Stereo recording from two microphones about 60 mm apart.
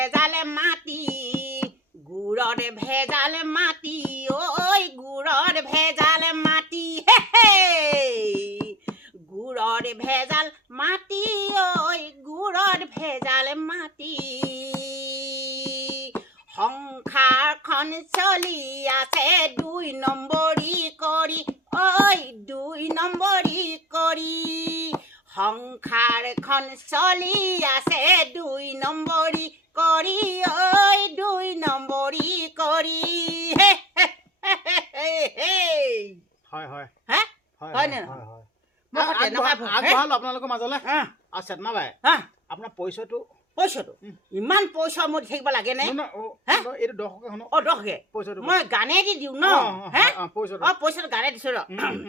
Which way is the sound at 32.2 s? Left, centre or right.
Right.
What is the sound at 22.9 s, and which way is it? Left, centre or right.
Speech, right.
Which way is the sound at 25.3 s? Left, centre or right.
Right.